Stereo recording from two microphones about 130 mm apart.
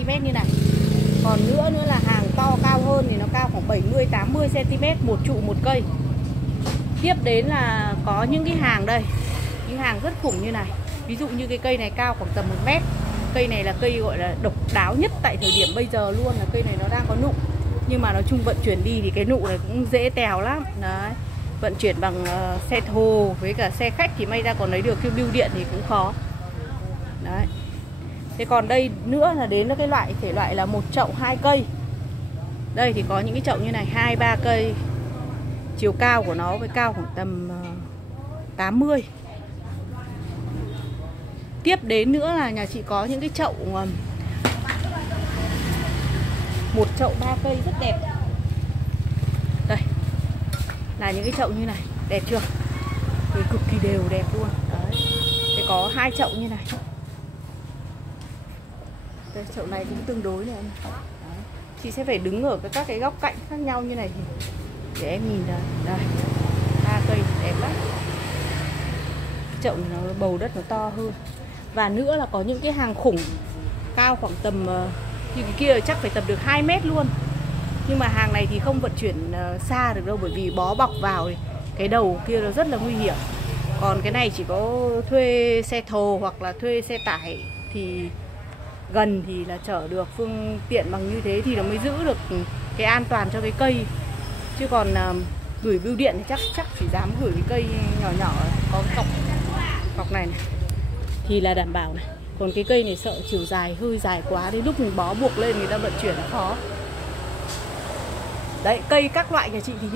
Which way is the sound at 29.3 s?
30° left (ahead or behind).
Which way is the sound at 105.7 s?
10° right (ahead or behind).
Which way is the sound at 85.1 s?
5° right (ahead or behind).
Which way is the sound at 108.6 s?
15° right (ahead or behind).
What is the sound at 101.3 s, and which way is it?
A woman's voice, 45° left (ahead or behind).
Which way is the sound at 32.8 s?
10° left (ahead or behind).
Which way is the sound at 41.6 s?
Centre (ahead or behind).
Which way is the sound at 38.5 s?
5° left (ahead or behind).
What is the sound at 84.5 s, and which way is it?
Speech, 15° right (ahead or behind).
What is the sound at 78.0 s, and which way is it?
Speech, 10° right (ahead or behind).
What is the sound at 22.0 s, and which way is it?
Speech, 5° right (ahead or behind).